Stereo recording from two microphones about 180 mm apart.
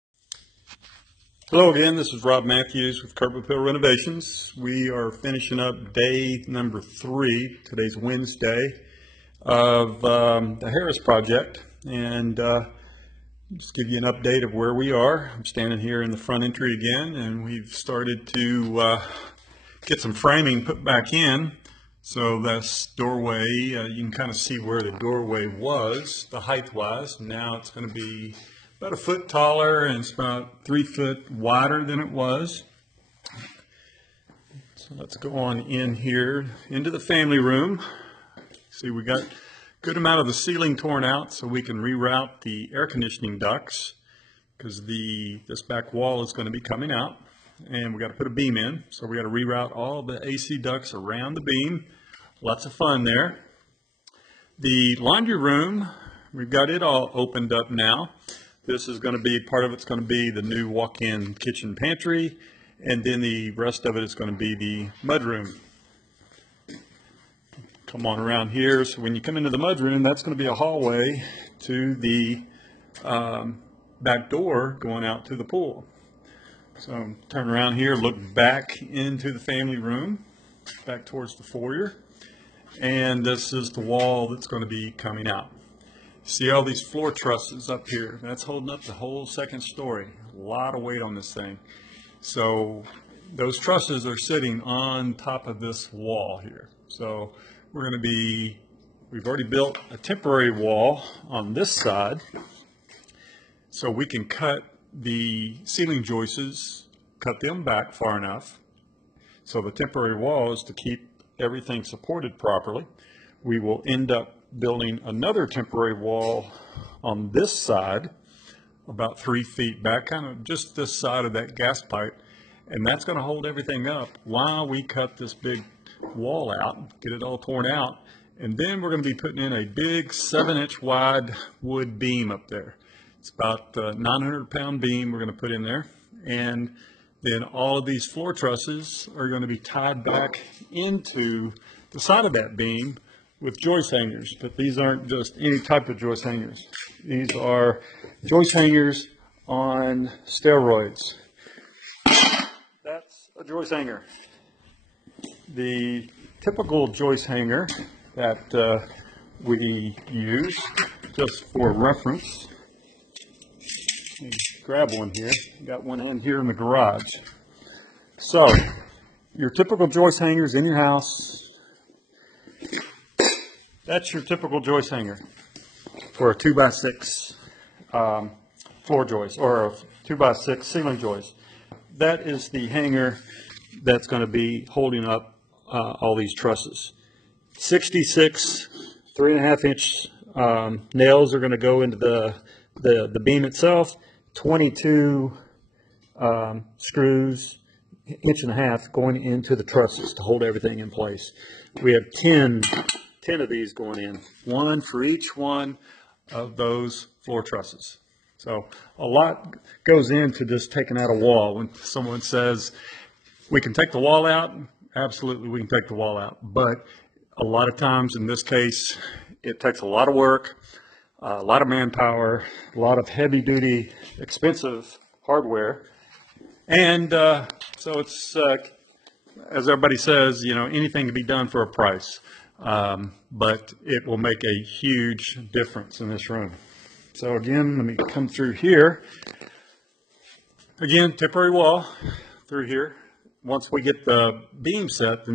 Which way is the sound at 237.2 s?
Centre (ahead or behind).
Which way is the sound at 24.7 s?
25° left (ahead or behind).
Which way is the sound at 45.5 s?
Centre (ahead or behind).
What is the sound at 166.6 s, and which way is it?
A man's voice, centre (ahead or behind).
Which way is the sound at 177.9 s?
Centre (ahead or behind).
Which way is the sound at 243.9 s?
25° left (ahead or behind).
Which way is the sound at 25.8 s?
5° left (ahead or behind).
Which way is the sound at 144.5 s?
35° left (ahead or behind).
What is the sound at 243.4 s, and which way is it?
A man's voice, 10° left (ahead or behind).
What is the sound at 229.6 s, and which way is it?
A man's voice, centre (ahead or behind).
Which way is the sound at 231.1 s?
20° left (ahead or behind).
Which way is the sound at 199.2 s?
15° right (ahead or behind).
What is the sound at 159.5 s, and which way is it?
Speech, 25° right (ahead or behind).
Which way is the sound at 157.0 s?
15° right (ahead or behind).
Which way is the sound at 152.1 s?
Centre (ahead or behind).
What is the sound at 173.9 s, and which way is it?
A man's voice, centre (ahead or behind).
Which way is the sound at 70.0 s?
15° right (ahead or behind).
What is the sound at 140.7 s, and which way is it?
Speech, 30° left (ahead or behind).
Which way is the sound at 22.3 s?
Centre (ahead or behind).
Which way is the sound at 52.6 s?
25° left (ahead or behind).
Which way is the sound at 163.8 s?
40° left (ahead or behind).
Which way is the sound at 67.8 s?
Centre (ahead or behind).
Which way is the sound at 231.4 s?
5° left (ahead or behind).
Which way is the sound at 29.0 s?
5° left (ahead or behind).